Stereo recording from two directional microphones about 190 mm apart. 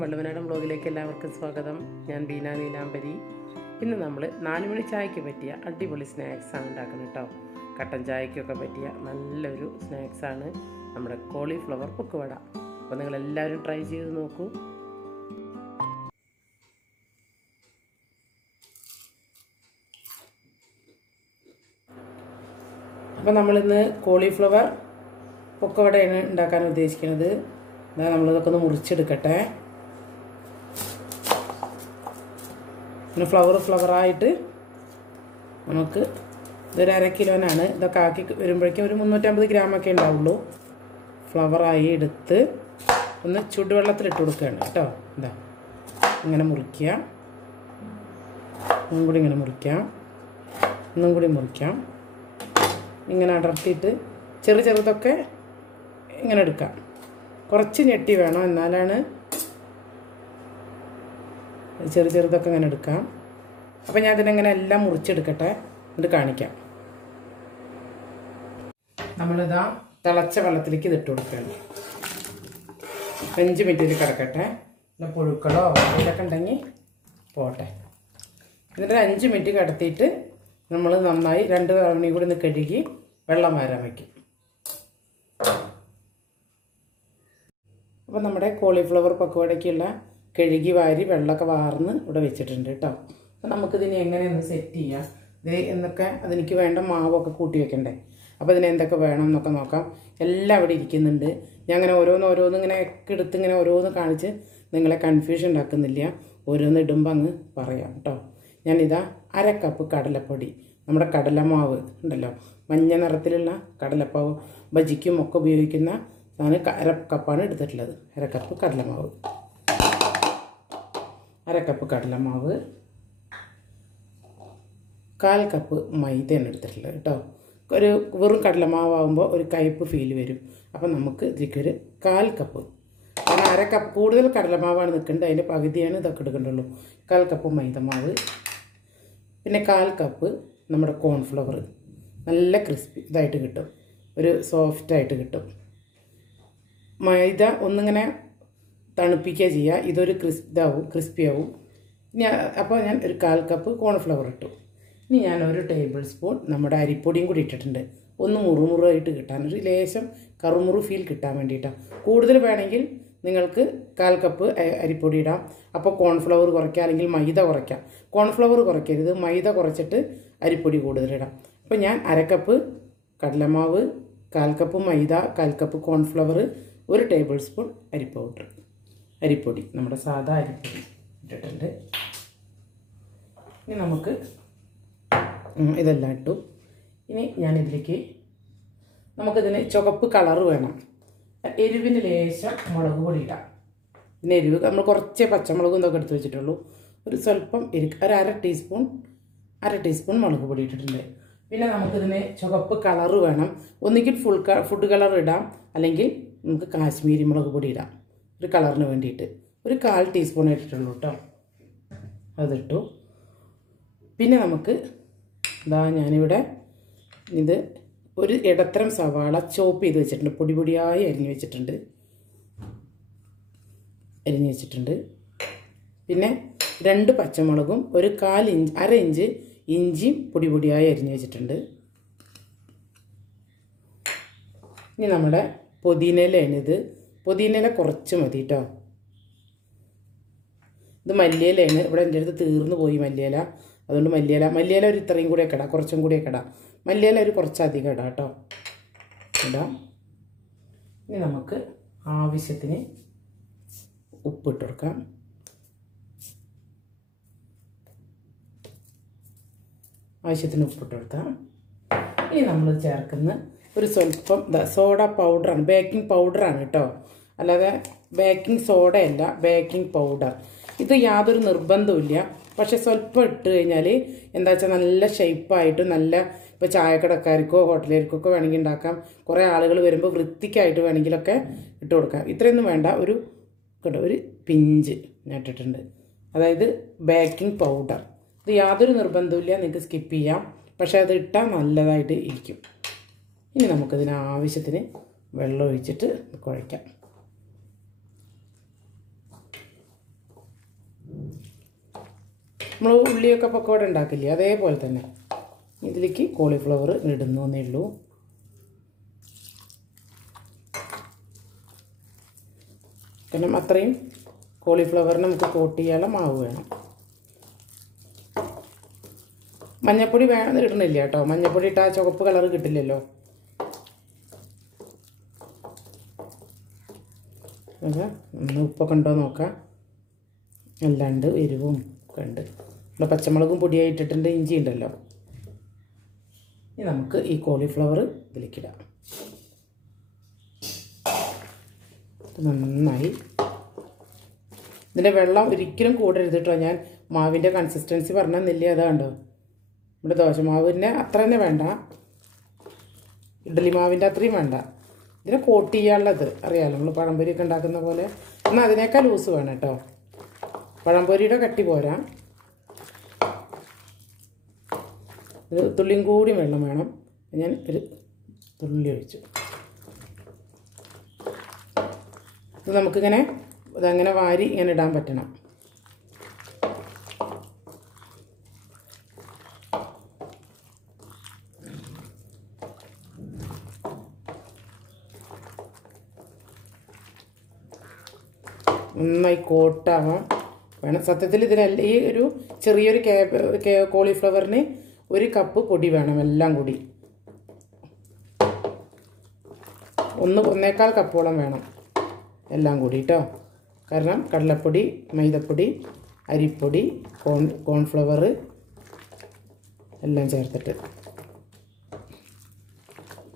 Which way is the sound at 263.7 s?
50° left (ahead or behind).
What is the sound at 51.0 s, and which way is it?
Speech, 60° left (ahead or behind).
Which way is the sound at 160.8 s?
50° left (ahead or behind).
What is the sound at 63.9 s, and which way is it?
Speech, 55° left (ahead or behind).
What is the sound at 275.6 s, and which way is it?
Speech, 45° left (ahead or behind).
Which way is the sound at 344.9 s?
50° left (ahead or behind).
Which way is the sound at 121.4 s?
55° left (ahead or behind).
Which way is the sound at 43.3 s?
55° left (ahead or behind).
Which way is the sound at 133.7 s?
45° left (ahead or behind).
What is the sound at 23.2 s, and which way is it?
Speech, 50° left (ahead or behind).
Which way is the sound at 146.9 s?
50° left (ahead or behind).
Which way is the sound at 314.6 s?
50° left (ahead or behind).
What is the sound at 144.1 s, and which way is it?
Speech, 50° left (ahead or behind).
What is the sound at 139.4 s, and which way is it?
Speech, 45° left (ahead or behind).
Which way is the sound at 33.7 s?
65° left (ahead or behind).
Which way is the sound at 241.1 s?
50° left (ahead or behind).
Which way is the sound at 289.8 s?
50° left (ahead or behind).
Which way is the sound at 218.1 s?
50° left (ahead or behind).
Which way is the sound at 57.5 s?
55° left (ahead or behind).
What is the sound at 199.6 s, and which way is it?
Speech, 55° left (ahead or behind).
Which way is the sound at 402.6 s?
50° left (ahead or behind).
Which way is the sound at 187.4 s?
50° left (ahead or behind).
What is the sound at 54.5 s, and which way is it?
Speech, 55° left (ahead or behind).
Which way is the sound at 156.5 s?
50° left (ahead or behind).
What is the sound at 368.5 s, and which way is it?
Speech, 50° left (ahead or behind).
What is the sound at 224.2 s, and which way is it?
Speech, 50° left (ahead or behind).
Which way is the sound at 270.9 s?
50° left (ahead or behind).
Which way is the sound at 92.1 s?
40° left (ahead or behind).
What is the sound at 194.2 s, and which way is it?
Speech, 50° left (ahead or behind).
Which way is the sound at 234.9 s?
45° left (ahead or behind).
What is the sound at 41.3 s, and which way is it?
Speech, 60° left (ahead or behind).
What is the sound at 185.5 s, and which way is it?
Speech, 55° left (ahead or behind).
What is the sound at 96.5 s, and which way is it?
Speech, 50° left (ahead or behind).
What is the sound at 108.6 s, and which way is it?
Speech, 45° left (ahead or behind).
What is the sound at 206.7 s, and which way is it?
Speech, 50° left (ahead or behind).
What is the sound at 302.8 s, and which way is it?
Speech, 50° left (ahead or behind).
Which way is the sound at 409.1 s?
5° right (ahead or behind).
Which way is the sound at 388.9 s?
50° left (ahead or behind).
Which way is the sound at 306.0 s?
50° left (ahead or behind).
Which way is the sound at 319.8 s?
50° left (ahead or behind).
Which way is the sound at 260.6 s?
50° left (ahead or behind).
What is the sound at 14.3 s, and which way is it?
Speech, 10° left (ahead or behind).